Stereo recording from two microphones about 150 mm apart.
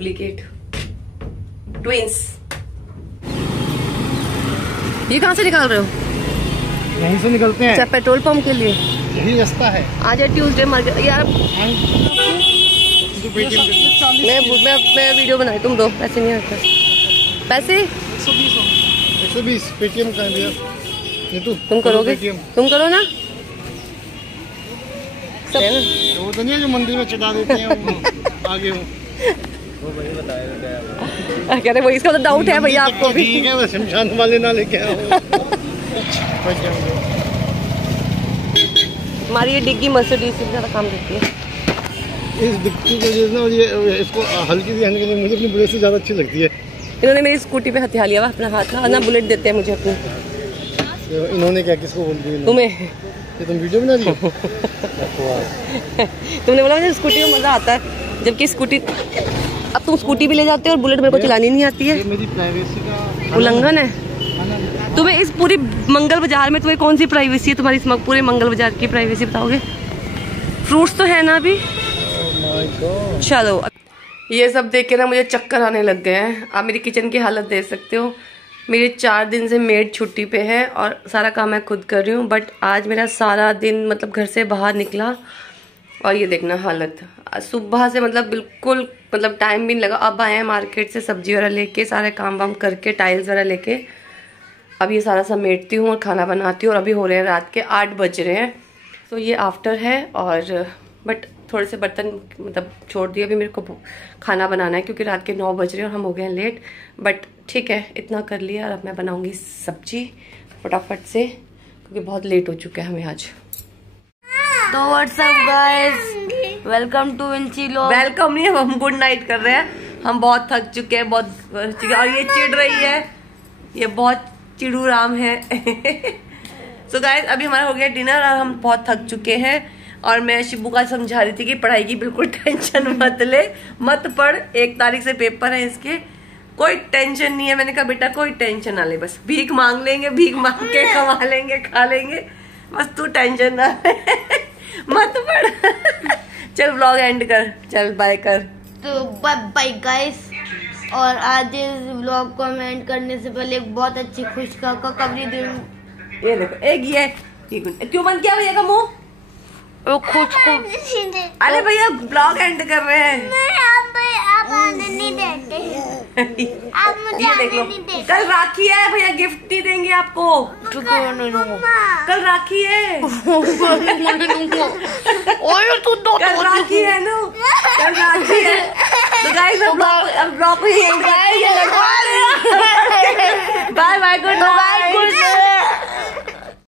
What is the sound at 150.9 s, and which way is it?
Child singing, 5° left (ahead or behind).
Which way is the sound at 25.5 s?
Centre (ahead or behind).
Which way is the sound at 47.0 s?
20° right (ahead or behind).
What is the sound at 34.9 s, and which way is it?
Speech, centre (ahead or behind).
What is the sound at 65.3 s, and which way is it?
Speech, 10° right (ahead or behind).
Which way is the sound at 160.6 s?
45° right (ahead or behind).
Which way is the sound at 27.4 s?
5° right (ahead or behind).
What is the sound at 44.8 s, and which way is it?
Speech, 25° left (ahead or behind).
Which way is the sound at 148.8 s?
5° right (ahead or behind).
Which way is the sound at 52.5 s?
35° right (ahead or behind).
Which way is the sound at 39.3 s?
5° right (ahead or behind).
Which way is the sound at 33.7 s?
5° right (ahead or behind).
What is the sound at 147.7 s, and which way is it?
A woman's voice, 25° right (ahead or behind).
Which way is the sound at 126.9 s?
5° left (ahead or behind).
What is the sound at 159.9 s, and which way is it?
Child singing, 10° left (ahead or behind).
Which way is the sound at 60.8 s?
5° right (ahead or behind).